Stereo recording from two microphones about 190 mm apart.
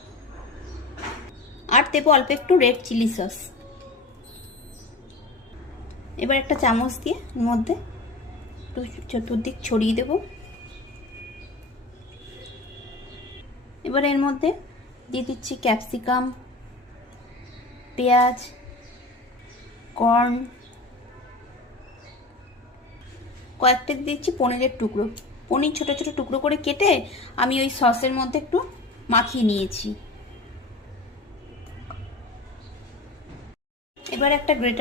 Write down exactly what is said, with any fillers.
আর দেবো অল্প একটু রেড চিলি সস। এবার একটা চামচ দিয়ে এর মধ্যে একটু চতুর্দিক ছড়িয়ে দেব। এবার এর মধ্যে দিয়ে দিচ্ছি ক্যাপসিকাম, পেঁয়াজ, কর্ন, কয়েকটা দিচ্ছি পনিরের টুকরো। পনির ছোট ছোট টুকরো করে কেটে আমি ওই সসের মধ্যে একটু মাখিয়ে নিয়েছি। এবার একটা গ্রেটার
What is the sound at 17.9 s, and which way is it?
A woman's voice, 30° left (ahead or behind).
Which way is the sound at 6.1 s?
40° left (ahead or behind).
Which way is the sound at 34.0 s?
35° left (ahead or behind).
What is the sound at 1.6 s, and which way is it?
A woman's voice, 40° left (ahead or behind).